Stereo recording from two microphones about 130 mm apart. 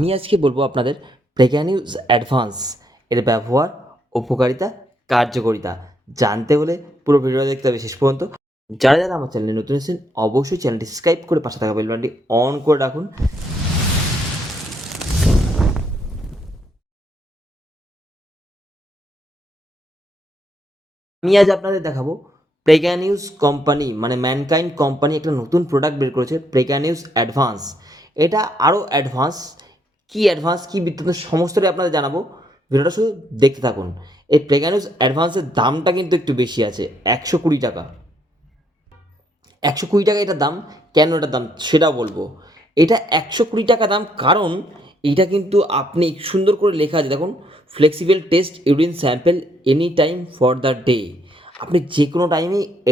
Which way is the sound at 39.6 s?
30° right (ahead or behind).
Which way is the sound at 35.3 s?
35° right (ahead or behind).